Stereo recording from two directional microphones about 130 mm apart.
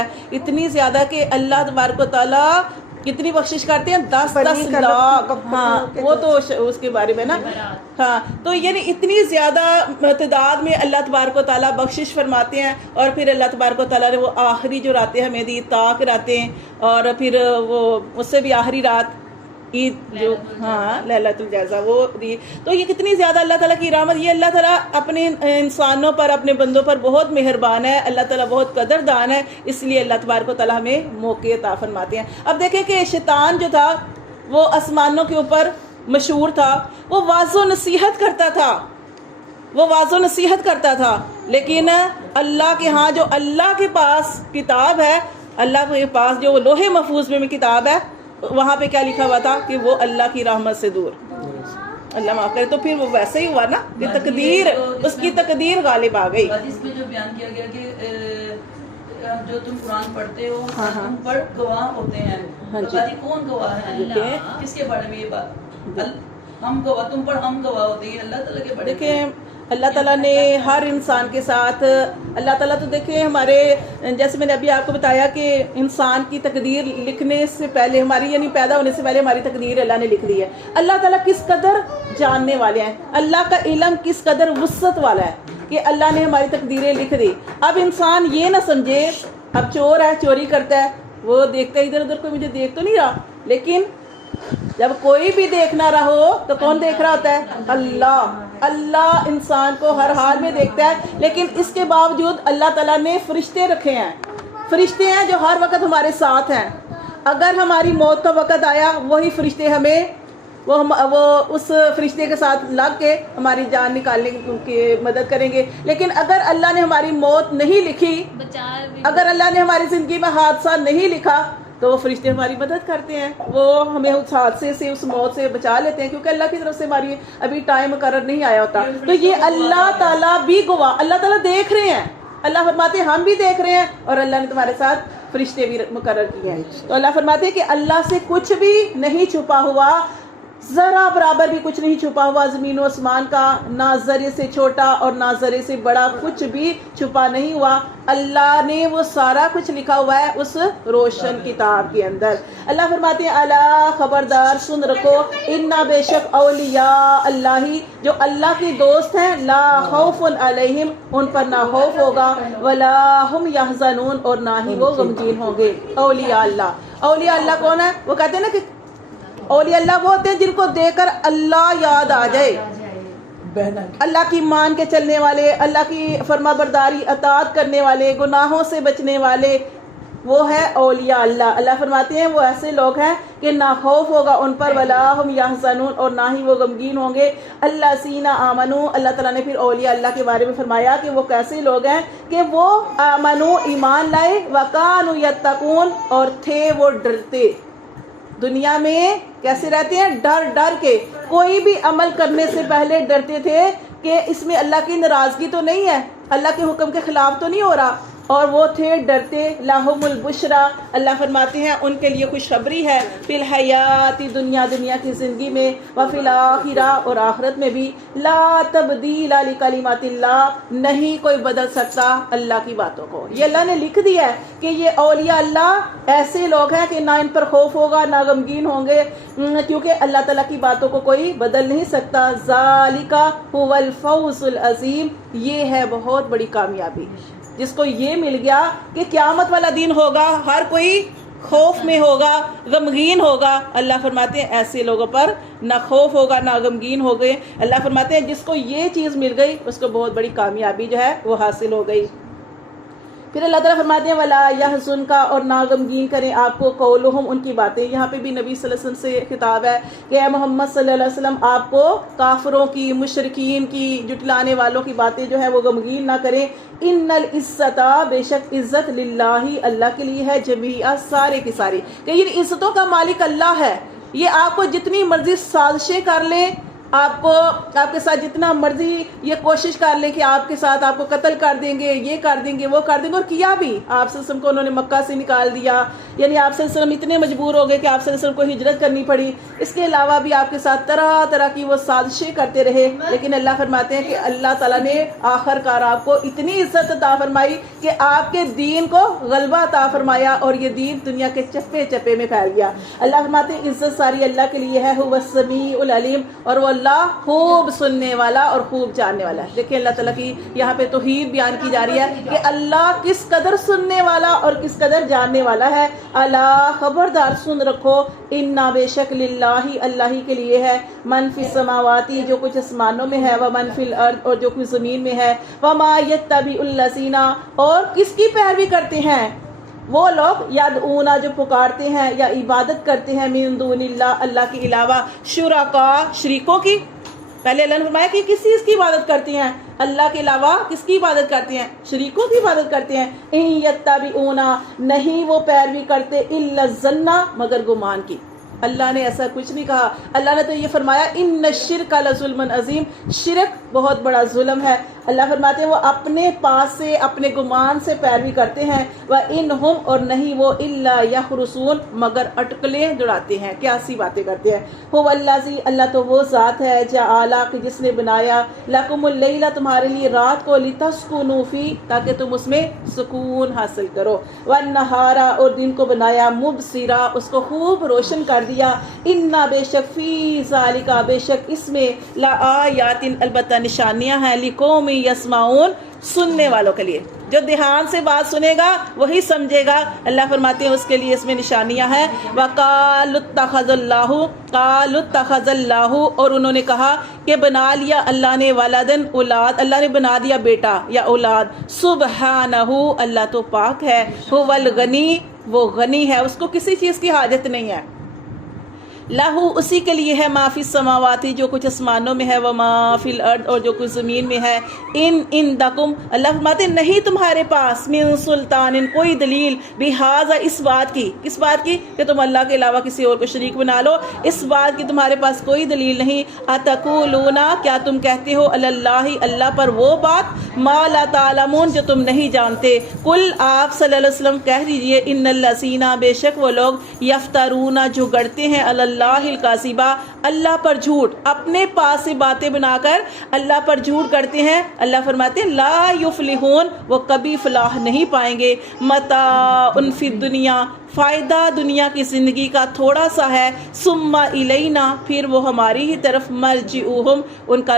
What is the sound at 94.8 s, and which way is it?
A man's voice, 40° right (ahead or behind).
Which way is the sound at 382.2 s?
65° right (ahead or behind).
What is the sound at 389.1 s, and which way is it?
A woman's voice, 60° right (ahead or behind).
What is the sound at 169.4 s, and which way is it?
A woman's voice, 25° right (ahead or behind).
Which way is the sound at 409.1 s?
45° right (ahead or behind).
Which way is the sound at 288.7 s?
30° right (ahead or behind).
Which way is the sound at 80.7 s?
40° right (ahead or behind).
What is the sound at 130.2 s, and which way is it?
A woman's voice, 45° right (ahead or behind).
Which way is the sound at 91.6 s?
45° right (ahead or behind).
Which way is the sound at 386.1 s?
55° right (ahead or behind).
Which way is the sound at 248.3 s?
45° right (ahead or behind).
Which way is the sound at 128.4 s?
25° right (ahead or behind).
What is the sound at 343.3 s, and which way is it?
A woman's voice, 35° right (ahead or behind).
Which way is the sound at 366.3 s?
35° right (ahead or behind).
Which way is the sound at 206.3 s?
35° right (ahead or behind).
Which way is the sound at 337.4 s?
75° right (ahead or behind).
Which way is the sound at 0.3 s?
45° right (ahead or behind).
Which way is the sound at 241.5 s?
75° right (ahead or behind).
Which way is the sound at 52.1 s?
60° right (ahead or behind).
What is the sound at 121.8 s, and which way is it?
A woman's voice, 35° right (ahead or behind).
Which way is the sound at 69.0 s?
45° right (ahead or behind).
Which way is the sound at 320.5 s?
30° right (ahead or behind).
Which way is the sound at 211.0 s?
60° right (ahead or behind).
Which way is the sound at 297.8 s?
35° right (ahead or behind).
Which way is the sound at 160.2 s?
35° right (ahead or behind).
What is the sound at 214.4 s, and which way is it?
A woman's voice, 35° right (ahead or behind).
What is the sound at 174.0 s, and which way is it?
A woman's voice, 30° right (ahead or behind).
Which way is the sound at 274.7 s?
35° right (ahead or behind).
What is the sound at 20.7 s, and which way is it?
A woman's voice, 55° right (ahead or behind).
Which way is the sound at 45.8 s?
60° right (ahead or behind).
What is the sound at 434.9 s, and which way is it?
Speech, 55° right (ahead or behind).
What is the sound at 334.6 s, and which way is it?
A woman's voice, 75° right (ahead or behind).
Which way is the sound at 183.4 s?
30° right (ahead or behind).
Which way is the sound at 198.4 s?
35° right (ahead or behind).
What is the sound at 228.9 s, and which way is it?
A woman's voice, 30° right (ahead or behind).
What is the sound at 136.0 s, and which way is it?
A woman's voice, 30° right (ahead or behind).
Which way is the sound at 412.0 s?
50° right (ahead or behind).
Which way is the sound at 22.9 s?
60° right (ahead or behind).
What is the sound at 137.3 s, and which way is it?
A woman's voice, 30° right (ahead or behind).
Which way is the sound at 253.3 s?
35° right (ahead or behind).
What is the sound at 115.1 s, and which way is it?
A woman's voice, 35° right (ahead or behind).